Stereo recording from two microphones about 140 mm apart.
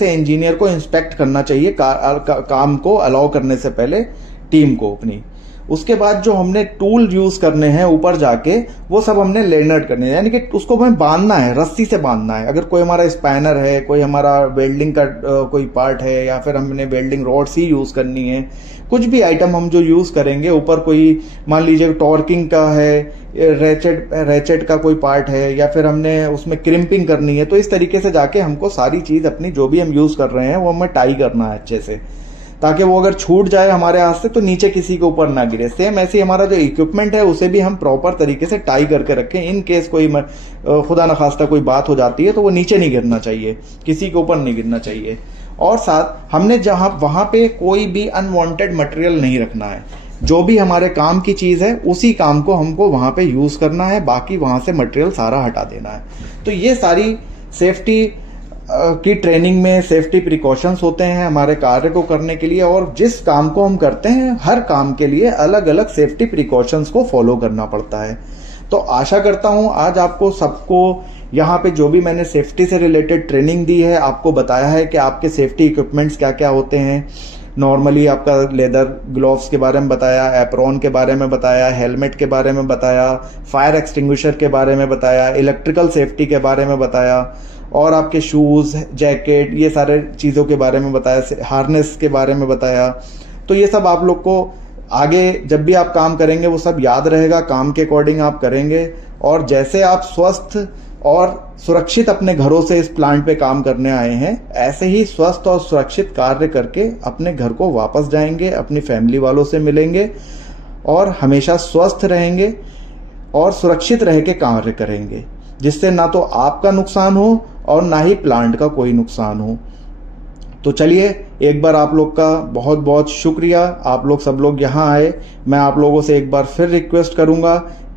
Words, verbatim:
Engineer को inspect करना चाहिए का, का, काम को अलाउ करने से पहले टीम को अपनी। उसके बाद जो हमने टूल यूज करने हैं ऊपर जाके वो सब हमने लेनर्ड करने हैं, यानी कि उसको हमें बांधना है, रस्सी से बांधना है। अगर कोई हमारा स्पैनर है, कोई हमारा वेल्डिंग का कोई पार्ट है, या फिर हमने वेल्डिंग रॉड्स ही यूज करनी है, कुछ भी आइटम हम जो यूज करेंगे, ऊपर कोई मान लीजिए टॉर्किंग का है, रेचेट रेचेट का कोई पार्ट है, या फिर हमने उसमें क्रिम्पिंग करनी है, तो इस तरीके से जाके हमको सारी चीज अपनी जो भी हम यूज कर रहे हैं वो हमें टाई करना है अच्छे से, ताकि वो अगर छूट जाए हमारे हाथ से तो नीचे किसी के ऊपर ना गिरे। सेम ऐसे ही हमारा जो इक्विपमेंट है उसे भी हम प्रॉपर तरीके से टाई करके रखें, इन केस कोई खुदा न खास्ता कोई बात हो जाती है तो वो नीचे नहीं गिरना चाहिए, किसी के ऊपर नहीं गिरना चाहिए। और साथ हमने जहां वहां पे कोई भी अनवांटेड मटेरियल नहीं रखना है, जो भी हमारे काम की चीज है उसी काम को हमको वहां पे यूज करना है, बाकी वहां से मटेरियल सारा हटा देना है। तो ये सारी सेफ्टी की ट्रेनिंग में सेफ्टी प्रिकॉशंस होते हैं हमारे कार्य को करने के लिए, और जिस काम को हम करते हैं हर काम के लिए अलग अलग सेफ्टी प्रिकॉशंस को फॉलो करना पड़ता है। तो आशा करता हूं आज आपको सबको यहाँ पे जो भी मैंने सेफ्टी से रिलेटेड ट्रेनिंग दी है, आपको बताया है कि आपके सेफ्टी इक्विपमेंट्स क्या क्या होते हैं। नॉर्मली आपका लेदर ग्लोव्स के बारे में बताया, एप्रॉन के बारे में बताया, हेलमेट के बारे में बताया, फायर एक्सटिंग्विशर के बारे में बताया, इलेक्ट्रिकल सेफ्टी के बारे में बताया, और आपके शूज, जैकेट, ये सारे चीजों के बारे में बताया, हार्नेस के बारे में बताया। तो ये सब आप लोग को आगे जब भी आप काम करेंगे वो सब याद रहेगा, काम के अकॉर्डिंग आप करेंगे, और जैसे आप स्वस्थ और सुरक्षित अपने घरों से इस प्लांट पे काम करने आए हैं, ऐसे ही स्वस्थ और सुरक्षित कार्य करके अपने घर को वापस जाएंगे, अपनी फैमिली वालों से मिलेंगे और हमेशा स्वस्थ रहेंगे और सुरक्षित रह के कार्य करेंगे, जिससे ना तो आपका नुकसान हो और ना ही प्लांट का कोई नुकसान हो। तो चलिए एक बार आप लोग का बहुत बहुत शुक्रिया, आप लोग सब लोग यहाँ आए। मैं आप लोगों से एक बार फिर रिक्वेस्ट करूंगा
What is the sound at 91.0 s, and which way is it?
A man's voice, 30° right (ahead or behind).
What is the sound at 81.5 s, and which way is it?
A man's voice, 55° right (ahead or behind).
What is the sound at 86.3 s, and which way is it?
A man's voice, 30° right (ahead or behind).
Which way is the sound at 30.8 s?
25° right (ahead or behind).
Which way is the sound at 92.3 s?
50° right (ahead or behind).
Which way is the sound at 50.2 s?
25° right (ahead or behind).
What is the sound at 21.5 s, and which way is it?
A man's voice, 35° right (ahead or behind).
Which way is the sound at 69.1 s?
30° right (ahead or behind).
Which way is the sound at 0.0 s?
30° right (ahead or behind).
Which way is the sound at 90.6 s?
50° right (ahead or behind).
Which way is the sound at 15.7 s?
35° right (ahead or behind).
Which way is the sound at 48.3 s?
50° right (ahead or behind).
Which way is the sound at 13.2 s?
35° right (ahead or behind).